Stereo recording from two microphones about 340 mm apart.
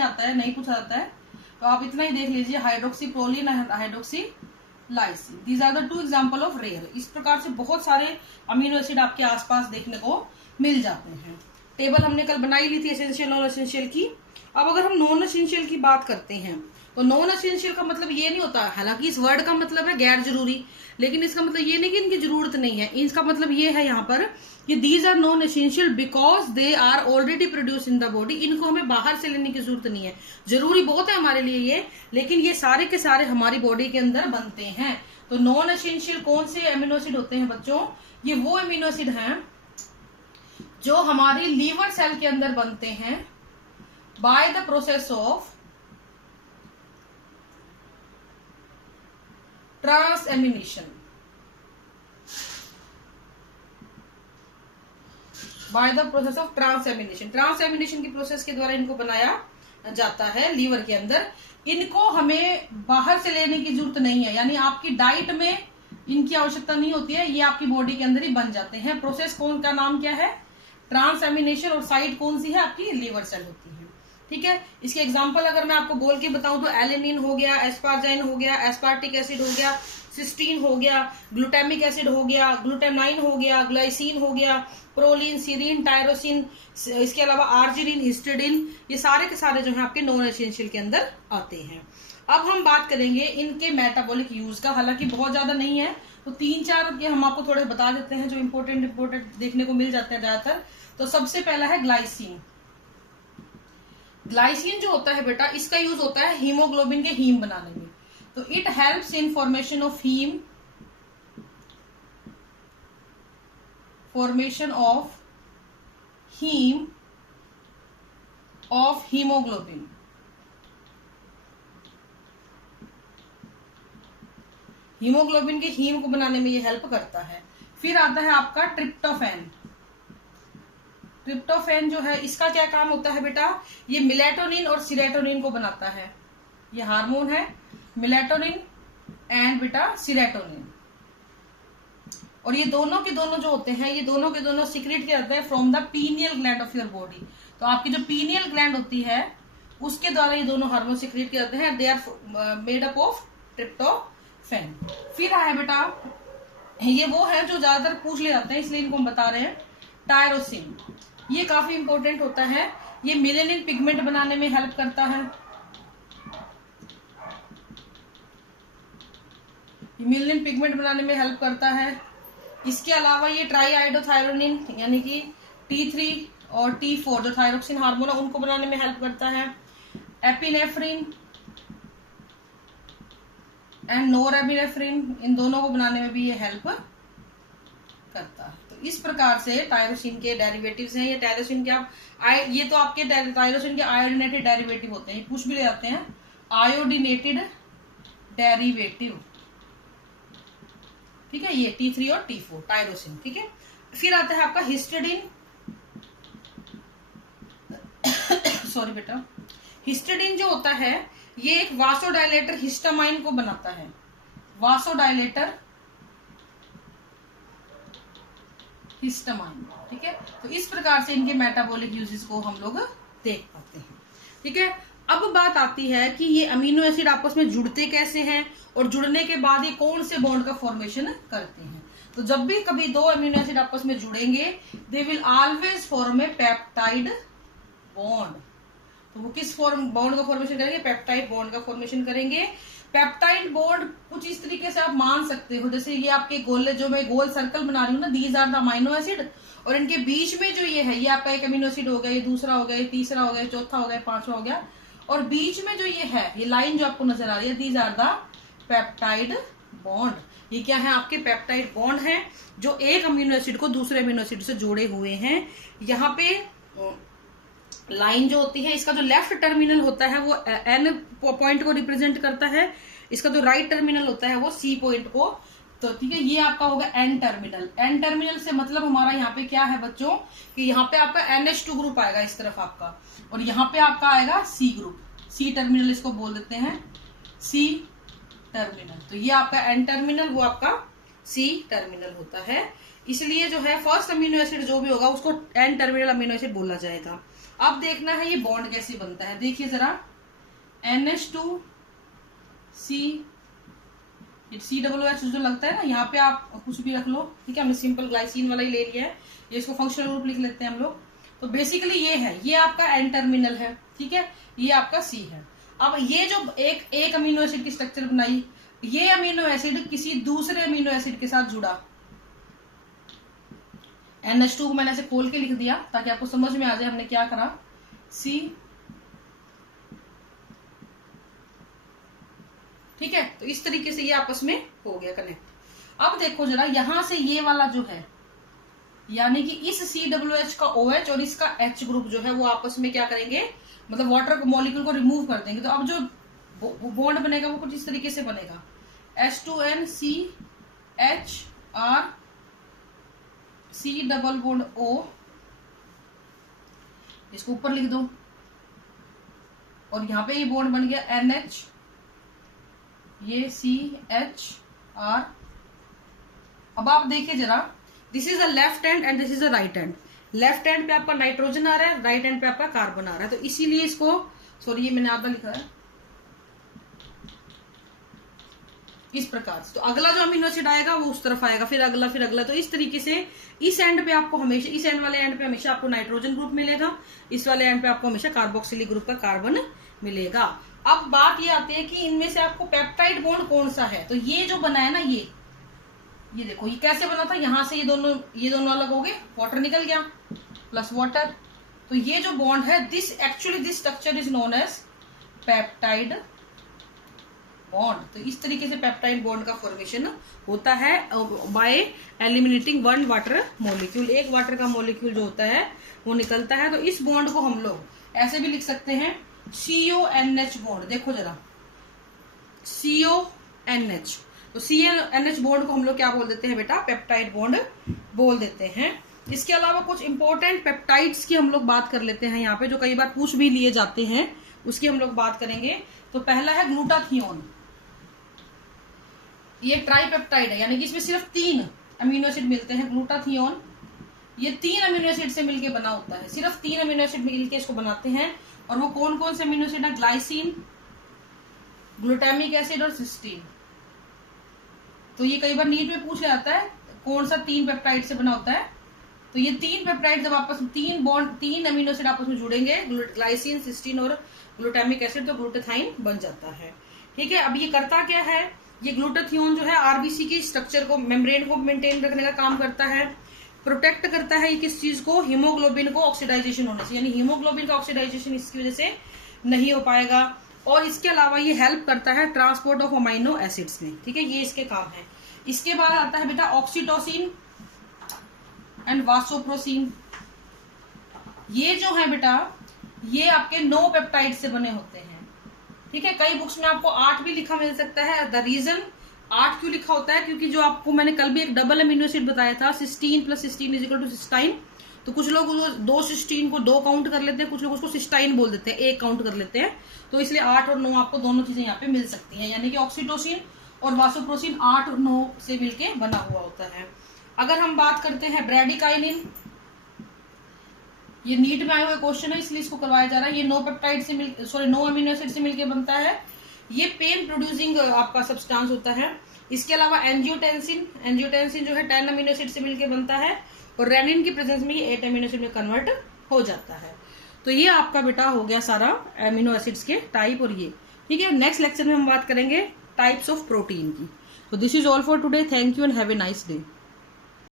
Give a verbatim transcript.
आता है, नहीं पूछा जाता है, तो आप इतना ही देख लीजिए, हाइड्रोक्सीप्रोलिन, hydroxy lysine, these are the two example of rare. इस प्रकार से बहुत सारे अमीनो एसिड आपके आसपास देखने को मिल जाते हैं। टेबल हमने कल बनाई ली थी एसेंशियल और एसेंशियल की। अब अगर हम नॉन एसेंशियल की बात करते हैं तो नॉन एसेंशियल का मतलब ये नहीं होता, हालांकि इस वर्ड का मतलब है गैर जरूरी, लेकिन इसका मतलब ये नहीं कि इनकी जरूरत नहीं है। इसका मतलब ये है यहाँ पर कि these are non essential because they are already produce in the body. इनको हमें बाहर से लेने की जरूरत नहीं है, जरूरी बहुत है हमारे लिए ये, लेकिन ये सारे के सारे हमारी बॉडी के अंदर बनते हैं। तो नॉन एसेंशियल कौन से एमिनो एसिड होते हैं बच्चों? ये वो एमिनो एसिड हैं जो हमारी लीवर सेल के अंदर बनते हैं by the process of transamination, by the process of transamination. Transamination की प्रोसेस के द्वारा इनको बनाया जाता है लीवर के अंदर। इनको हमें बाहर से लेने की जरूरत नहीं है, यानी आपकी डाइट में इनकी आवश्यकता नहीं होती है, ये आपकी बॉडी के अंदर ही बन जाते हैं। प्रोसेस कौन का नाम क्या है? ट्रांसएमिनेशन, और साइट कौन सी है? आपकी लीवर सेल होती है। ठीक है, इसके एग्जांपल अगर मैं आपको बोल के बताऊं तो एलेनिन हो गया, एस्पार्जाइन हो गया, एस्पार्टिक एसिड हो गया, सिस्टीन हो गया, ग्लूटामिक एसिड हो गया, ग्लूटामाइन हो गया, ग्लाइसिन हो गया, प्रोलिन, सीरीन, टायरोसिन, इसके अलावा आर्जिनिन, हिस्टिडिन, ये सारे के सारे जो है आपके नॉन एसेंशियल के अंदर आते हैं। अब हम बात करेंगे इनके मेटाबॉलिक यूज का, हालांकि बहुत ज्यादा नहीं है, तो तीन चार के हम आपको थोड़े बता देते हैं जो इंपॉर्टेंट इंपॉर्टेंट देखने को मिल जाते हैं ज्यादातर। तो सबसे पहला है ग्लाइसिन। ग्लाइसिन जो होता है बेटा, इसका यूज होता है हीमोग्लोबिन के हीम बनाने में। तो it helps in formation of haem, formation of haem of haemoglobin. Haemoglobin के हीम को बनाने में ये हेल्प करता है। फिर आता है आपका ट्रिप्टोफैन। ट्रिप्टोफैन जो है, इसका क्या काम होता है बेटा? ये मेलेटोनिन और सीरोटोनिन को बनाता है। ये हार्मोन है मेलेटोनिन एंड बेटा सीरोटोनिन, और ये दोनों के दोनों जो होते हैं, ये दोनों के दोनों सीक्रेट किया जाता है from the pineal gland of your body. तो आपकी जो पीनियल ग्लैंड होती है उसके द्वारा ये दोनों हार्मोन सीक्रेट किए जाते हैं। They are made up of tryptophan. फिर है बेटा, ये वो है जो ज्यादातर पूछ ले जाते हैं, इसलिए इनको हम बता रहे हैं, टायरोसिन। ये काफी इंपॉर्टेंट होता है, ये मेलेनिन पिगमेंट बनाने में हेल्प करता है। मेलेनिन पिगमेंट बनाने में हेल्प करता है। इसके अलावा ये ट्राईआइडोथायरोनिन यानी कि टी थ्री और टी फोर जो थायरोक्सिन हार्मोन है उनको बनाने में हेल्प करता है। एपिनेफ्रिन एंड नोरेपिनेफ्रिन, इन दोनों को बनाने में भी ये हेल्प करता है। तो इस प्रकार से टायरोसिन के डेरिवेटिव्स हैं। ये टायरोसिन के आप ये तो आपके टायरोसिन के आयोडीनेटेड डेरिवेटिव होते हैं, पूछ भी ले जाते हैं, आयोडीनेटेड डेरिवेटिव। ठीक है, ये टी थ्री और टी फोर टायरोसिन। ठीक है, फिर आता है आपका हिस्टिडिन। सॉरी बेटा, हिस्टिडिन जो होता है ये एक वासोडाइलेटर हिस्टामाइन को बनाता है। वासोडाइलेटर हिस्टामाइन। ठीक है, तो इस प्रकार से इनके मेटाबॉलिक यूजेस को हम लोग देख पाते हैं। ठीक है, अब बात आती है कि ये अमीनो एसिड आपस में जुड़ते कैसे हैं और जुड़ने के बाद ये कौन से बॉन्ड का फॉर्मेशन करते हैं। तो जब भी कभी दो अमीनो एसिड आपस में जुड़ेंगे, they will always form A peptide bond. तो वो किस फॉर्म बॉन्ड का फॉर्मेशन करेंगे? पेप्टाइड बॉन्ड का फॉर्मेशन करेंगे। पेप्टाइड बॉन्ड कुछ इस तरीके से आप मान सकते हो, जैसे ये आपके गोल, जो मैं गोल सर्कल बना रही हूँ ना, these are the amino acid, और इनके बीच में जो ये है, ये आपका एक अमीनो एसिड हो गया, ये दूसरा हो गया, ये तीसरा हो गया, चौथा हो गया, पांचवा हो गया, और बीच में जो ये है, ये लाइन जो आपको नजर आ रही है, these are the peptide bond. ये क्या है? आपके पेप्टाइड बॉन्ड है जो एक अमीनो एसिड को दूसरे अमीनो एसिड से जोड़े हुए हैं। यहाँ पे लाइन जो होती है, इसका जो लेफ्ट टर्मिनल होता है वो एन पॉइंट को रिप्रेजेंट करता है, इसका जो राइट टर्मिनल होता है वो सी पॉइंट को। तो ठीक है, ये आपका होगा एन टर्मिनल। एन टर्मिनल से मतलब हमारा यहाँ पे क्या है बच्चों, कि यहाँ पे आपका एन एच टू ग्रुप आएगा इस तरफ आपका, और यहाँ पे आपका आएगा सी ग्रुप, सी टर्मिनल इसको बोल देते हैं, सी टर्मिनल। तो ये आपका एन टर्मिनल, वो आपका सी टर्मिनल होता है, इसलिए जो है फर्स्ट अमीनो एसिड जो भी होगा उसको एन टर्मिनल अमीनो एसिड बोला जाएगा। अब देखना है ये बॉन्ड कैसे बनता है। देखिए जरा, एन एच टू सी, सी डबल ओ एच जो लगता है ना, यहाँ पे आप कुछ भी रख लो, ठीक है, हमने सिंपल ग्लाइसिन वाला ही ले लिया है, ये इसको फंक्शनल ग्रुप लिख लेते हैं हम लोग। तो बेसिकली ये है, ये आपका एन टर्मिनल है, ठीक है, ये आपका सी है। अब ये जो एक एक अमीनो एसिड की स्ट्रक्चर बनाई, ये अमीनो एसिड किसी दूसरे अमीनो एसिड के साथ जुड़ा, एन एच टू को मैंने ऐसे खोल के लिख दिया ताकि आपको समझ में आ जाए हमने क्या करा। सी, ठीक है, तो इस तरीके से ये आपस में हो गया कनेक्ट। अब देखो जरा, यहां से ये वाला जो है, यानी कि इस सी डब्ल्यू एच का ओ एच और इसका H ग्रुप जो है वो आपस में क्या करेंगे, मतलब वाटर मॉलिक्यूल को रिमूव कर देंगे। तो अब जो बॉन्ड बनेगा वो कुछ इस तरीके से बनेगा, H two N C H R C double bond O, इसको ऊपर लिख दो, और यहां पे ये बॉन्ड बन गया एन एच, ये सी एच आर। अब आप देखिए जरा, this is a left hand and this is a right hand. Left hand पे आपका नाइट्रोजन आ रहा है, राइट हैंड पे आपका कार्बन आ रहा है, तो इसीलिए इसको, सॉरी ये मैंने आधा लिखा है इस प्रकार से। तो अगला जो अमीनो एसिड आएगा वो उस तरफ आएगा, फिर अगला, फिर अगला। तो इस तरीके से इस एंड पे आपको हमेशा, इस एंड वाले एंड पे हमेशा आपको नाइट्रोजन ग्रुप मिलेगा, इस वाले एंड पे आपको हमेशा कार्बोक्सिलिक ग्रुप का कार्बन मिलेगा। अब बात ये आती है कि इनमें से आपको पेप्टाइड बॉन्ड कौन सा है। तो ये जो बना है ना, ये ये देखो, ये कैसे बना था, यहां से ये दोनों ये दोनों अलग हो गए, वाटर निकल गया प्लस वाटर। तो ये जो बॉन्ड है, this actually this structure is known as peptide bond. तो इस तरीके से पेप्टाइड बॉन्ड का फॉर्मेशन होता है bye eliminating one water molecule. एक वाटर का मॉलिक्यूल जो होता है वो निकलता है। तो इस बॉन्ड को हम लोग ऐसे भी लिख सकते हैं, सी ओ एन एच बॉन्ड। देखो जरा, सी ओ एन एच, तो सी एन एच बॉन्ड को हम लोग क्या बोल देते हैं बेटा, पेप्टाइड बॉन्ड बोल देते हैं। इसके अलावा कुछ इंपॉर्टेंट पेप्टाइड्स की हम लोग बात कर लेते हैं यहाँ पे, जो कई बार पूछ भी लिए जाते हैं, उसकी हम लोग बात करेंगे। तो पहला है ग्लूटाथियोन, ये ट्राइपेप्टाइड है, यानी कि इसमें सिर्फ तीन अमीनो एसिड मिलते हैं। ग्लूटाथियोन ये तीन अमीनो एसिड से मिलके बना होता है, सिर्फ तीन अमीनो एसिड मिलके इसको बनाते हैं। और वो कौन कौन से अमीनो एसिड है, ग्लाइसिन, ग्लूटामिक एसिड और सिस्टीन। तो ये कई बार नीट में पूछा जाता है कौन सा तीन पेप्टाइड से बना होता है। तो ये तीन पेप्टाइड जब आपस में, तीन बॉन्ड, तीन अमीनो एसिड आपस में जुड़ेंगे, ग्लाइसिन, सिस्टीन और ग्लूटामिक एसिड, तो ग्लूटाथाइन बन जाता है, ठीक है। अब ये करता क्या है, ये ग्लूटाथियोन जो है आरबीसी की स्ट्रक्चर को, मेम्ब्रेन को मेंटेन रखने का काम करता है, प्रोटेक्ट करता है ये किस चीज को, हीमोग्लोबिन को ऑक्सीडाइजेशन होने से, यानी हीमोग्लोबिन का ऑक्सीडाइजेशन इसकी वजह से नहीं हो पाएगा। और इसके अलावा ये हेल्प करता है ट्रांसपोर्ट ऑफ अमाइनो एसिड्स में, ठीक है, ये इसके काम है। इसके बाद आता है बेटा ऑक्सीटोसिन एंड वासोप्रोसिन। ये जो है बेटा, ये आपके नौ पेप्टाइड से बने होते हैं, ठीक है। कई बुक्स में आपको आठ भी लिखा मिल सकता है। द रीजन आठ क्यों लिखा होता है, क्योंकि जो आपको मैंने कल भी एक डबल अमीनो एसिड बताया था, cysteine plus cysteine is equal to cysteine. तो कुछ लोग दो सिस्टीन को दो काउंट कर लेते हैं, कुछ लोग उसको सिस्टाइन बोल देते हैं, एक काउंट कर लेते हैं। तो इसलिए आठ और नौ आपको दोनों चीजें यहाँ पे मिल सकती हैं, यानी कि ऑक्सीटोसिन और वासोप्रोसिन आठ और नौ से मिलके बना हुआ होता है। अगर हम बात करते हैं ब्रेडिकाइनिन, ये नीट में आए हुए क्वेश्चन है इसलिए इसको करवाया जा रहा है। ये नौ पेप्टाइड से मिल सॉरी नौ अमीनो एसिड से मिलके बनता है। ये पेन प्रोड्यूसिंग आपका सब्सटेंस होता है। इसके अलावा एंजियोटेंसिन, एंजियोटेंसिन जो है टेन अमीनो एसिड से मिलके बनता है, और रेनिन की प्रेजेंस में ये एट अमीनो एसिड में कन्वर्ट हो जाता है। तो ये आपका बेटा हो गया सारा अमीनो एसिड्स के टाइप और ये, ठीक है। नेक्स्ट लेक्चर में हम बात करेंगे टाइप्स ऑफ प्रोटीन की। तो this is all for today, thank you and have a nice day.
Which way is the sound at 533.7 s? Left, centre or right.
Left.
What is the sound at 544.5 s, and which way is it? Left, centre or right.
A woman's voice, centre.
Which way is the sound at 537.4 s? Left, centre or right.
Left.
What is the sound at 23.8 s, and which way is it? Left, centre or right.
A woman's voice, left.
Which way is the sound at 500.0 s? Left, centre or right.
Left.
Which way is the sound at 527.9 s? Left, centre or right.
Left.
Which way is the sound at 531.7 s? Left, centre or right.
Left.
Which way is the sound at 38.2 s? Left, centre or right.
Centre.